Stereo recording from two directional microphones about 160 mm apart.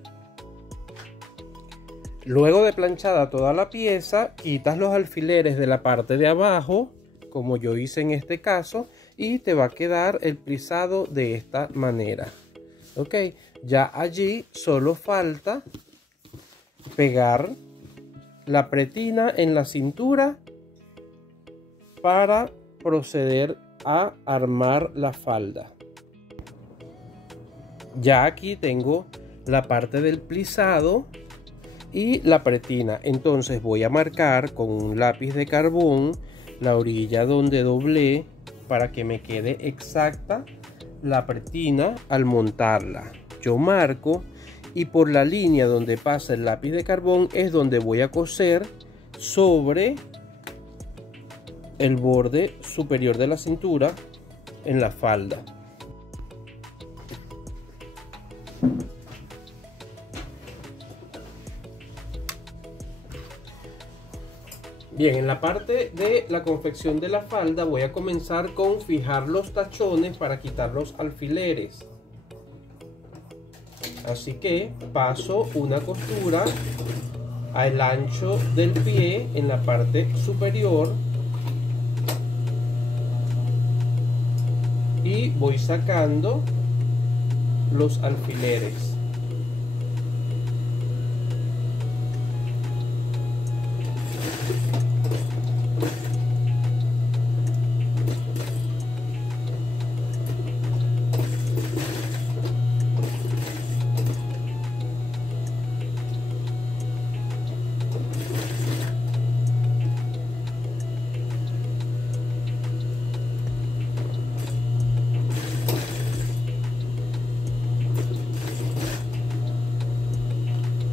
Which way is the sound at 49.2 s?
35° left (ahead or behind).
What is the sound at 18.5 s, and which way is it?
Speech, 25° left (ahead or behind).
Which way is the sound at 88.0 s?
35° left (ahead or behind).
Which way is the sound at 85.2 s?
40° left (ahead or behind).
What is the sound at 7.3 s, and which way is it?
Speech, 25° left (ahead or behind).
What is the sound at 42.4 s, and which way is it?
Speech, 5° left (ahead or behind).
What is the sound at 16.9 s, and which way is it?
Speech, 20° left (ahead or behind).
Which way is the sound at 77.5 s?
35° left (ahead or behind).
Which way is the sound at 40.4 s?
Centre (ahead or behind).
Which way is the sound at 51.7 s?
35° left (ahead or behind).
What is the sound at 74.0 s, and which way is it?
Speech, 35° left (ahead or behind).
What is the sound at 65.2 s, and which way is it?
Speech, 35° left (ahead or behind).